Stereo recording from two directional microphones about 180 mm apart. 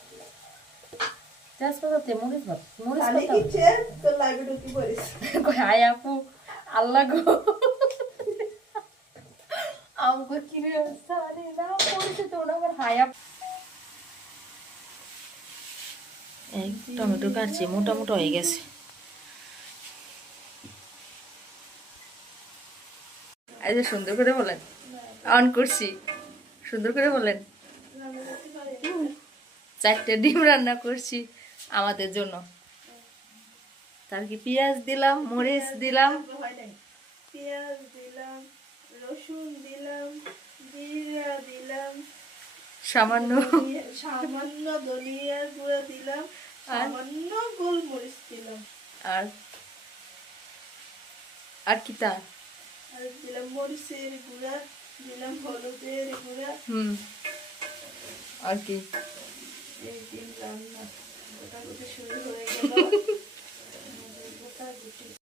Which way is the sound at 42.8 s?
15° left (ahead or behind).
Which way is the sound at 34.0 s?
5° left (ahead or behind).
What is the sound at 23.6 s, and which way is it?
Speech, 15° left (ahead or behind).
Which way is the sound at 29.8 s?
20° left (ahead or behind).